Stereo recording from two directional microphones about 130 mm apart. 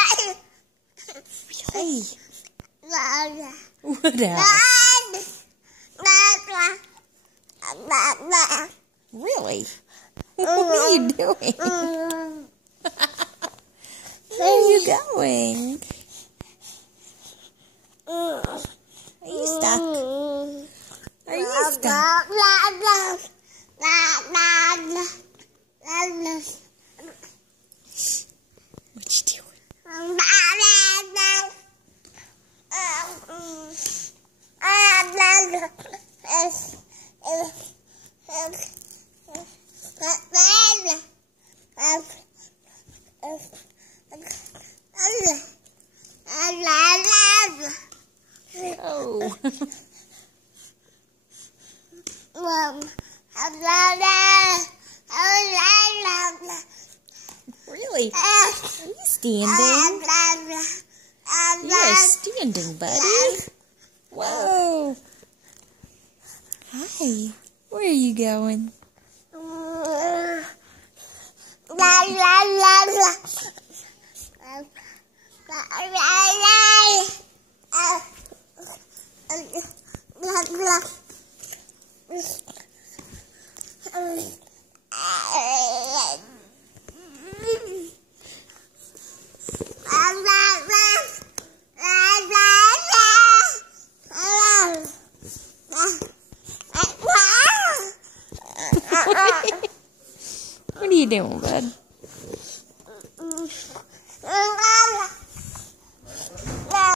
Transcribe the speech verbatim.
Ay. What else? Really? What are you doing? Where are you going? Are you stuck? Are you stuck? What you doing? Oh. Really? Are you standing? You are standing, buddy. Whoa. Hi. Where are you going? What are you doing, bud?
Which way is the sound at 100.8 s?
70° left (ahead or behind).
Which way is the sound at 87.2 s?
30° right (ahead or behind).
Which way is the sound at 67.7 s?
90° right.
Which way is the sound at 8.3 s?
25° right (ahead or behind).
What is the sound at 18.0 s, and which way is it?
Babbling, 20° right (ahead or behind).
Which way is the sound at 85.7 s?
45° right (ahead or behind).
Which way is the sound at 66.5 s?
85° right.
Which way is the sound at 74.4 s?
30° right (ahead or behind).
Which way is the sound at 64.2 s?
55° right (ahead or behind).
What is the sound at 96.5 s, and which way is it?
Babbling, 5° right (ahead or behind).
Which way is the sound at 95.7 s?
20° right (ahead or behind).